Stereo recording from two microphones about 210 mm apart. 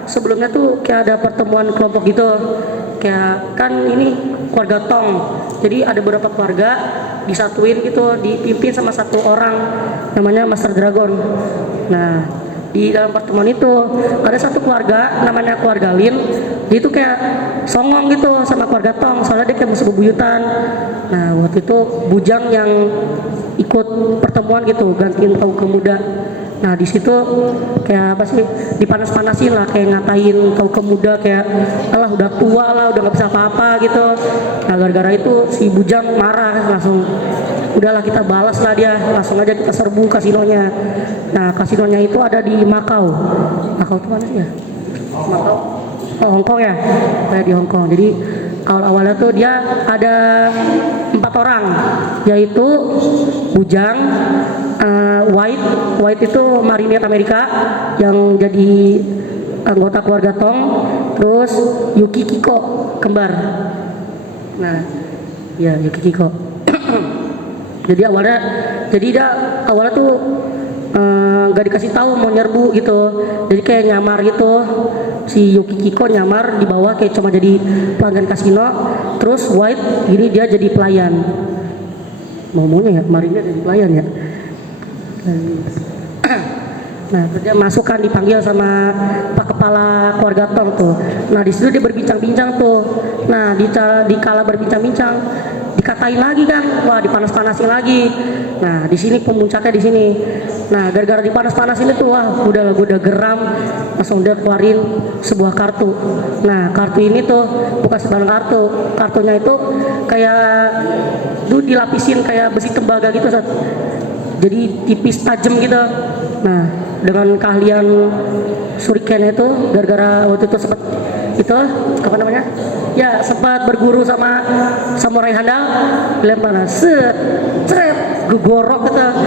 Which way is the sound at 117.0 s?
55° right (ahead or behind).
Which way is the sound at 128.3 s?
55° right (ahead or behind).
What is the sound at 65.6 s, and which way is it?
Speech, 50° right (ahead or behind).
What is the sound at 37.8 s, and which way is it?
A man's voice, 55° right (ahead or behind).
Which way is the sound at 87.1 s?
55° right (ahead or behind).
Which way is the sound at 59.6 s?
55° right (ahead or behind).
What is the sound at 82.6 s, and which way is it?
Speech, 50° right (ahead or behind).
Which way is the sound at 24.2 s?
50° right (ahead or behind).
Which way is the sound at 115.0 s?
50° right (ahead or behind).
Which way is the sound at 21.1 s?
55° right (ahead or behind).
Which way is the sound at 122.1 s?
50° right (ahead or behind).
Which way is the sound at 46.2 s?
55° right (ahead or behind).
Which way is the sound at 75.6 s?
55° right (ahead or behind).